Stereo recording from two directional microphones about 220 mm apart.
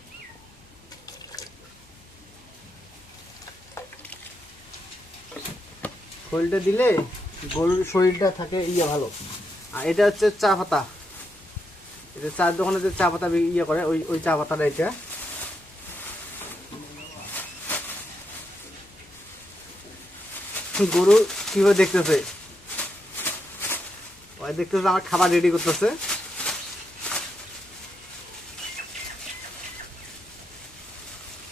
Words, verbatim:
খোলটা দিলে গরুর শরীরটা থাকে ইয়ে ভালো। আর এটা হচ্ছে চা পাতা, এটা চার দোকানে যে চা পাতা ইয়ে করে ওই ওই চা পাতাটা এটা। গরু কিভাবে দেখতেছে, ওই দেখতেছে আমার খাবার রেডি করতেছে।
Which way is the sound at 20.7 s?
5° left (ahead or behind).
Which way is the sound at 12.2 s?
5° left (ahead or behind).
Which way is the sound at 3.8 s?
10° left (ahead or behind).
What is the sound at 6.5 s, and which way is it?
Speech, 10° left (ahead or behind).